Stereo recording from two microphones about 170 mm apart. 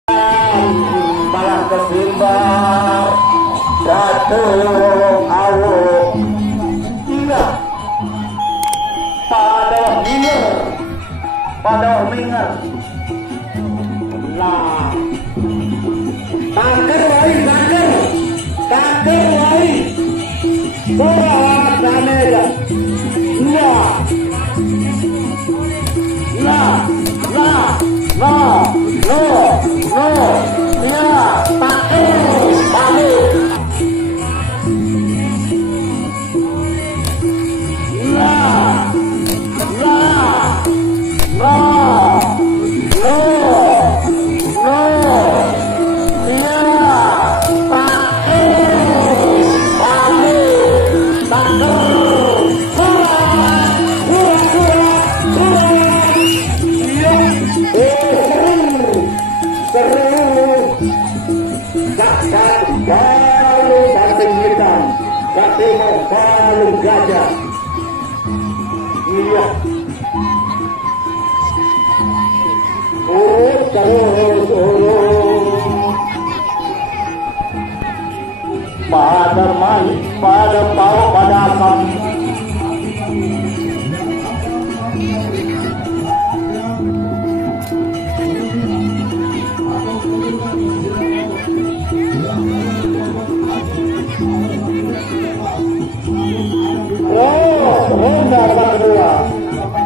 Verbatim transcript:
malah kesimbar jatuh awuk ingat pada hilir pada mingat nah taker wai taker taker wai bola kamera dua lah lah lah no no ya taker balik lah lah lah no no ya taker balik taker paling gajah iya oh terus oh pada man pada pau pada asam oh ronda kedua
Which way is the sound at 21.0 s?
45° left (ahead or behind).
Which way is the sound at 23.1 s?
50° left (ahead or behind).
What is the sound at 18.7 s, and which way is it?
Music, 55° left (ahead or behind).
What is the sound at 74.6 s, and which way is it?
Music, 40° left (ahead or behind).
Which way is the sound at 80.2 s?
35° left (ahead or behind).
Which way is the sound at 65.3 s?
55° left (ahead or behind).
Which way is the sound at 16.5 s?
55° left (ahead or behind).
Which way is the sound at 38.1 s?
35° left (ahead or behind).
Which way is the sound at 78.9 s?
30° left (ahead or behind).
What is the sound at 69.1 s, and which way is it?
Music, 45° left (ahead or behind).